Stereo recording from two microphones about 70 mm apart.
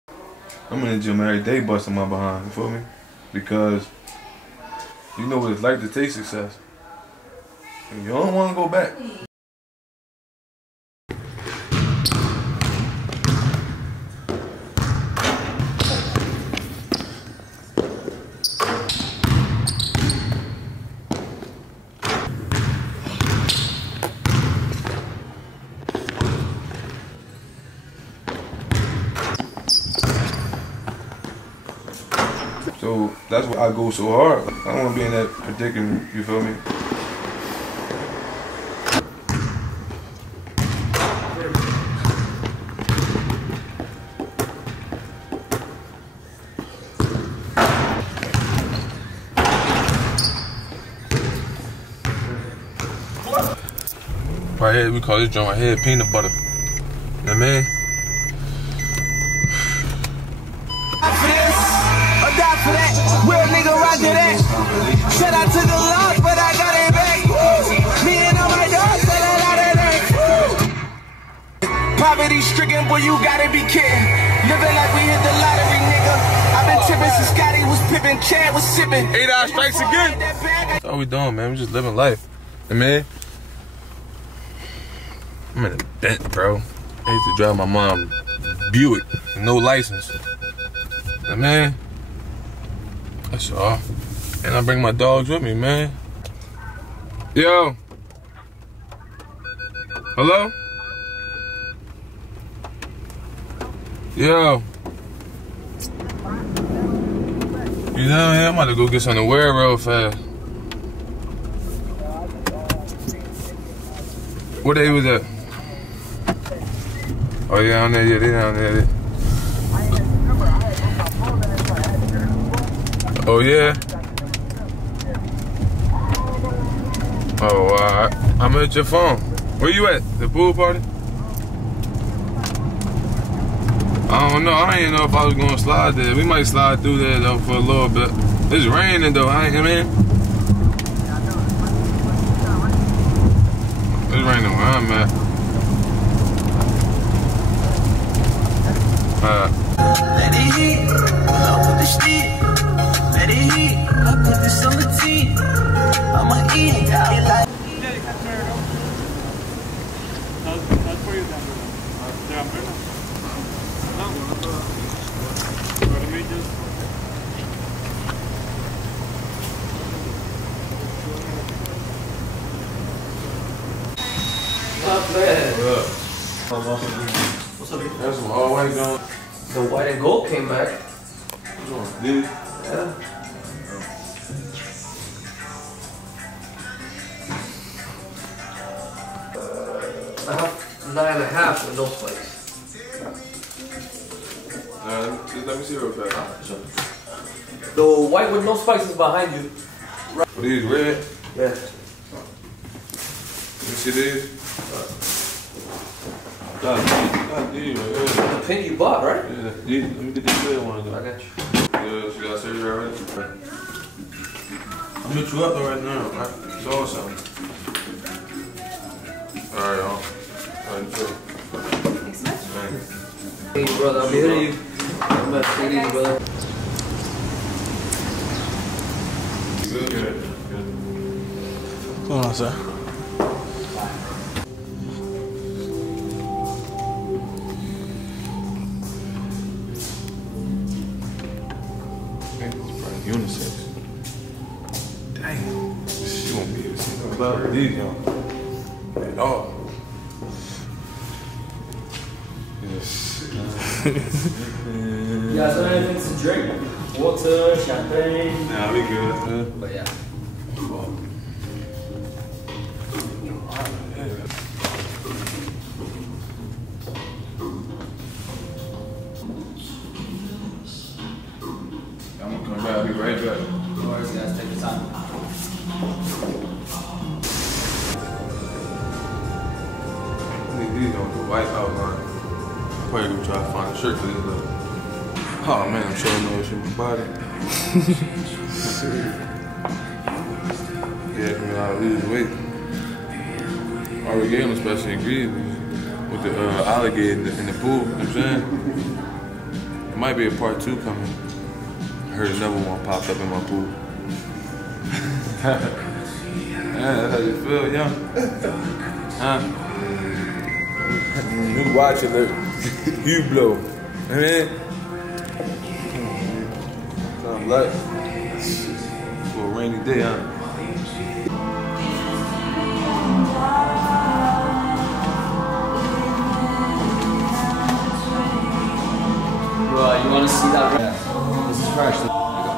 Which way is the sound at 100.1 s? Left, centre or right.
Centre.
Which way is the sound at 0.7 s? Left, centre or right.
Centre.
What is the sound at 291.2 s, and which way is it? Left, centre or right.
Speech, centre.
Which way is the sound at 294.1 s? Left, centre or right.
Centre.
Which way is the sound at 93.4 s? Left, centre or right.
Centre.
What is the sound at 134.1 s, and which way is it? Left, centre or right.
Speech, centre.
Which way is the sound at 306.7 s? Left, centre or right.
Centre.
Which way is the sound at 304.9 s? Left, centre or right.
Centre.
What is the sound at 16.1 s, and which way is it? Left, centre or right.
Basketball bounce, centre.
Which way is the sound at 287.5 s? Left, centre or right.
Centre.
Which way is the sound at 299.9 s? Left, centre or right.
Centre.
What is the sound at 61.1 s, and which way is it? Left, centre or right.
Music, centre.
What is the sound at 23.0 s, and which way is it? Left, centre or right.
Basketball bounce, centre.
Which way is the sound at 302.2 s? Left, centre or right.
Centre.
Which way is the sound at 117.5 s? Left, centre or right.
Left.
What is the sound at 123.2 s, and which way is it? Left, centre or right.
Speech, centre.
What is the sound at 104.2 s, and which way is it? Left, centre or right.
Speech, centre.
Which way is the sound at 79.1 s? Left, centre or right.
Centre.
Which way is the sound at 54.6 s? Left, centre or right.
Centre.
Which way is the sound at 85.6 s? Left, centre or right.
Centre.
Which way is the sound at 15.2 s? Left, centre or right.
Centre.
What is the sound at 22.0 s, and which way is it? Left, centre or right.
Thump, centre.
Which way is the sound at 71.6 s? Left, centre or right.
Centre.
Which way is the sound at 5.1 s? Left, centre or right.
Centre.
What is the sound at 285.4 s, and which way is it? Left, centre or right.
Speech, centre.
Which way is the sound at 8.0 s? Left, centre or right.
Centre.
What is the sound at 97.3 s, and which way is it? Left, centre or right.
Speech, centre.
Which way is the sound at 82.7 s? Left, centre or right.
Left.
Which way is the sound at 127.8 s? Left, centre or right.
Centre.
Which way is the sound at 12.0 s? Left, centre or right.
Centre.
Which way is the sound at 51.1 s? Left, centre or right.
Centre.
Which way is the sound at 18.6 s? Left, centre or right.
Centre.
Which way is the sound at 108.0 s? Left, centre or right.
Centre.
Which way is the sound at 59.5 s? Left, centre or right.
Centre.